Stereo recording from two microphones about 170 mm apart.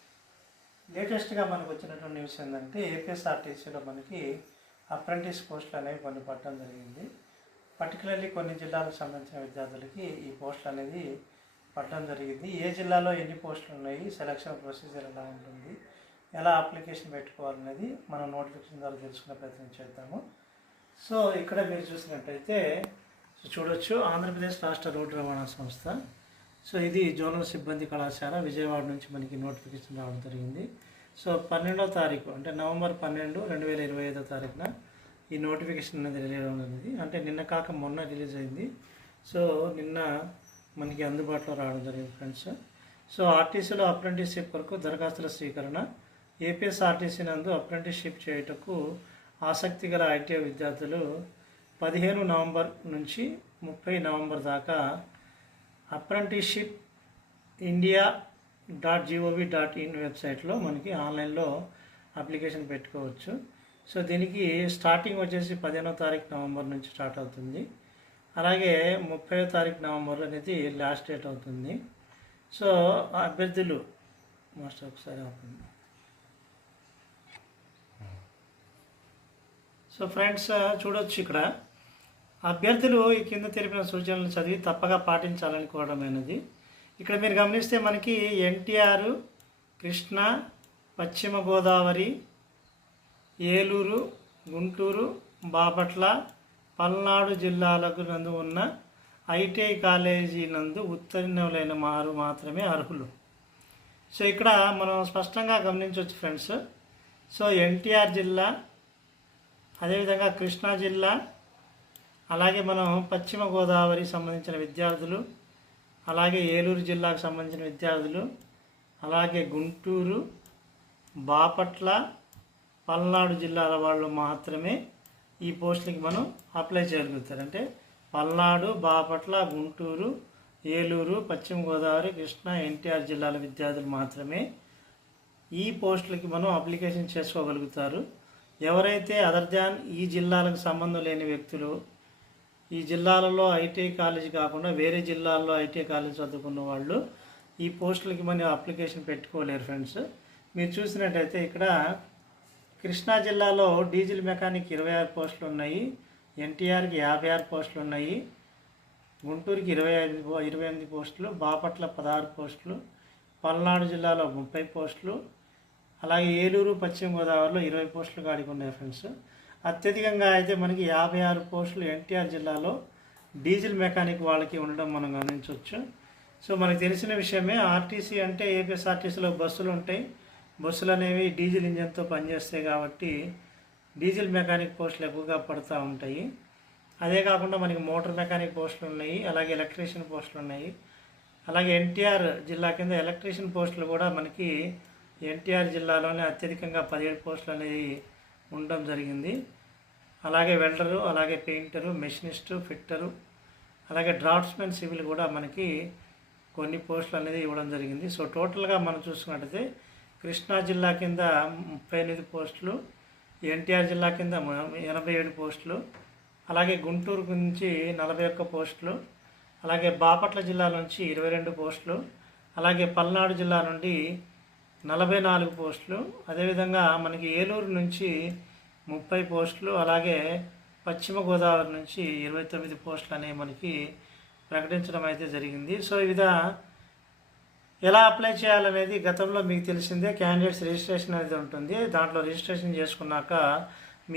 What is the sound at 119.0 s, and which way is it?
Speech, 50° right (ahead or behind).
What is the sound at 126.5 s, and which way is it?
Speech, 55° right (ahead or behind).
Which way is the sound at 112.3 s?
45° right (ahead or behind).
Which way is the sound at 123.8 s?
35° right (ahead or behind).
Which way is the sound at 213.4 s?
50° right (ahead or behind).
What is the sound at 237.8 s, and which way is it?
A man's voice, 45° right (ahead or behind).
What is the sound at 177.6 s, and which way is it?
A man's voice, 55° right (ahead or behind).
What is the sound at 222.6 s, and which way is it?
A man's voice, 45° right (ahead or behind).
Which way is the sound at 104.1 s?
45° right (ahead or behind).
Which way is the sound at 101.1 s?
45° right (ahead or behind).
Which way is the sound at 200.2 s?
50° right (ahead or behind).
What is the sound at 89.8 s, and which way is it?
Speech, 50° right (ahead or behind).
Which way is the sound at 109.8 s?
45° right (ahead or behind).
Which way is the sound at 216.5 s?
50° right (ahead or behind).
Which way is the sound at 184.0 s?
55° right (ahead or behind).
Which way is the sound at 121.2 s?
50° right (ahead or behind).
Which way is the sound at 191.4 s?
50° right (ahead or behind).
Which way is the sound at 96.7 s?
45° right (ahead or behind).